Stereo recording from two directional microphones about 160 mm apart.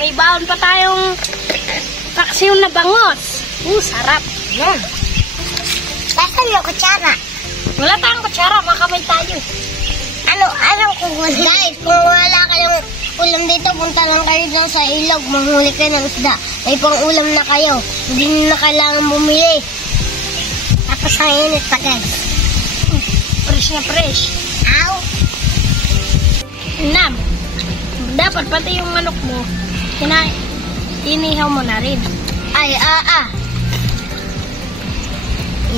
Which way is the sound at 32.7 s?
20° left (ahead or behind).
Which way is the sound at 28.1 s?
Centre (ahead or behind).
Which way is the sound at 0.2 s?
10° left (ahead or behind).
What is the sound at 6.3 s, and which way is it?
Speech, 15° right (ahead or behind).